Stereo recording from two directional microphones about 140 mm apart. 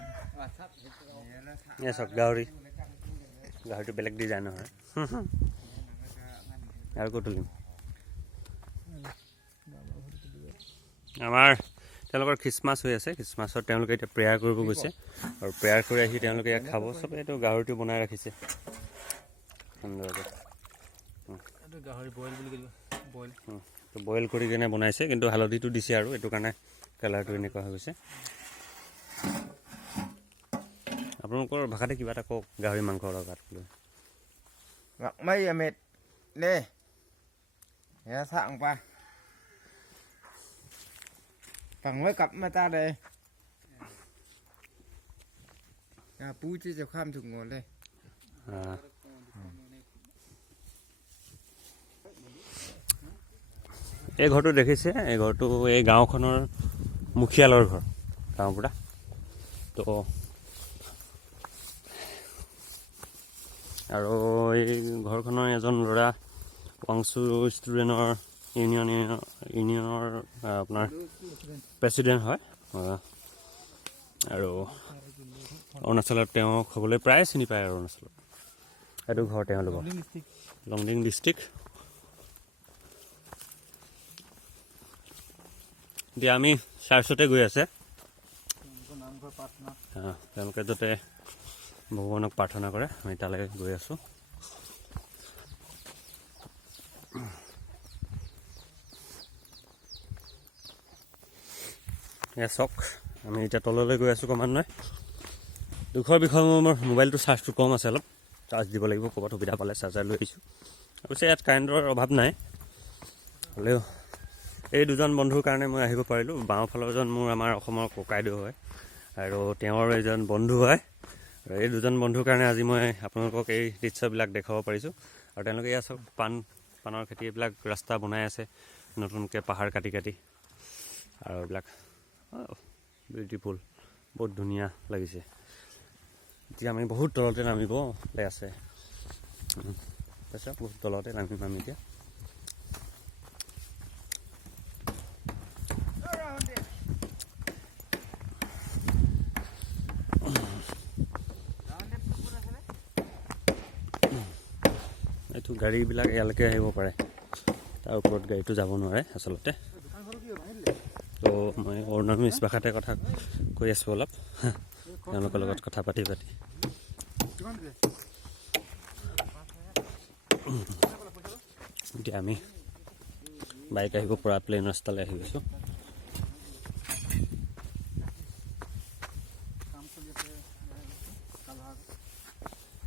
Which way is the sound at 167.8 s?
45° right (ahead or behind).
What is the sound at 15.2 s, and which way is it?
Speech, 15° left (ahead or behind).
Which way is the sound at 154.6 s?
60° left (ahead or behind).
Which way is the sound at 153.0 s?
55° left (ahead or behind).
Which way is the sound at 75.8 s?
65° left (ahead or behind).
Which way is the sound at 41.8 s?
90° right.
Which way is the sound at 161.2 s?
60° left (ahead or behind).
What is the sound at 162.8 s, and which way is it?
Speech, 45° left (ahead or behind).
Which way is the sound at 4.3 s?
20° left (ahead or behind).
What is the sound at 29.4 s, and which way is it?
Wood, 15° right (ahead or behind).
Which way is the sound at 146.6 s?
45° left (ahead or behind).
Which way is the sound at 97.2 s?
5° left (ahead or behind).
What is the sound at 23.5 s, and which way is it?
Speech, 15° left (ahead or behind).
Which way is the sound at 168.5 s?
45° right (ahead or behind).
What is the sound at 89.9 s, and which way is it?
Speech, 40° left (ahead or behind).